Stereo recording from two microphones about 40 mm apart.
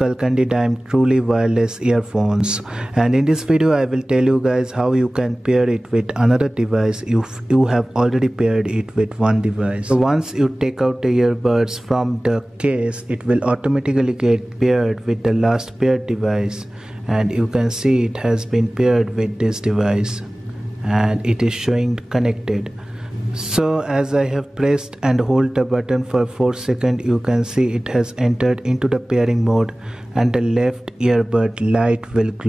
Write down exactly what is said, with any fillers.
Falcondy Dime truly wireless earphones, and in this video I will tell you guys how you can pair it with another device if you have already paired it with one device. So once you take out the earbuds from the case, it will automatically get paired with the last paired device, and you can see it has been paired with this device and it is showing connected. So as I have pressed and hold the button for four seconds, you can see it has entered into the pairing mode and the left earbud light will glow.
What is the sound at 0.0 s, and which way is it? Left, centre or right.
Speech, centre.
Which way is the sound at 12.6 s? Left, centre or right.
Right.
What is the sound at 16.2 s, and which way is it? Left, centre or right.
Speech, centre.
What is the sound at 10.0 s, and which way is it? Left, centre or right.
Speech, centre.